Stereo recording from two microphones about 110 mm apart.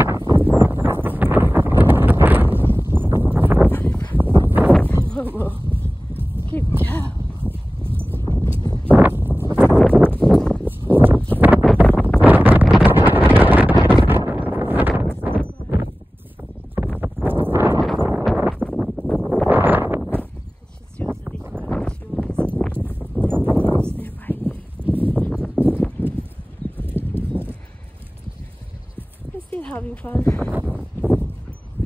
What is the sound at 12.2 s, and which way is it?
Wind noise, 15° right (ahead or behind).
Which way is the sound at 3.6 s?
15° left (ahead or behind).